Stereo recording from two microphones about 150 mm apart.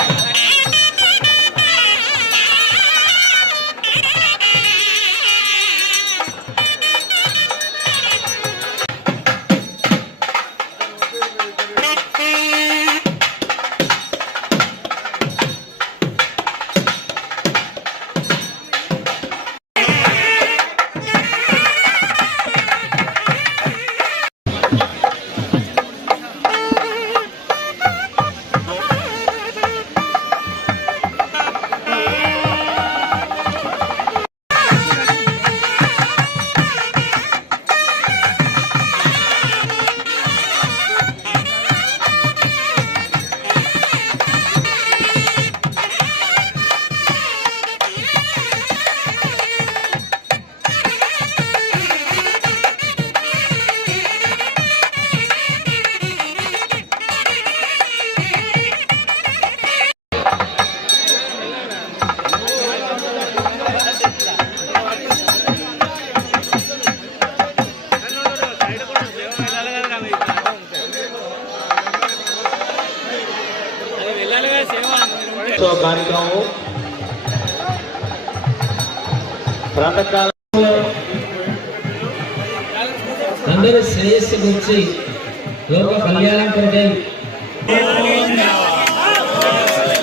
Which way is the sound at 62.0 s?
10° right (ahead or behind).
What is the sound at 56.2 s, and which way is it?
Music, 40° right (ahead or behind).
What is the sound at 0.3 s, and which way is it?
Music, 40° left (ahead or behind).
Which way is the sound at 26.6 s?
15° right (ahead or behind).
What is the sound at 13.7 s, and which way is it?
Music, 15° right (ahead or behind).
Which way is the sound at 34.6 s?
20° right (ahead or behind).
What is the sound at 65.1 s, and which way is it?
Music, 15° right (ahead or behind).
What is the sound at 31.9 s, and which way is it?
Music, 15° right (ahead or behind).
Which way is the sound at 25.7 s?
Centre (ahead or behind).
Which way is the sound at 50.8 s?
35° right (ahead or behind).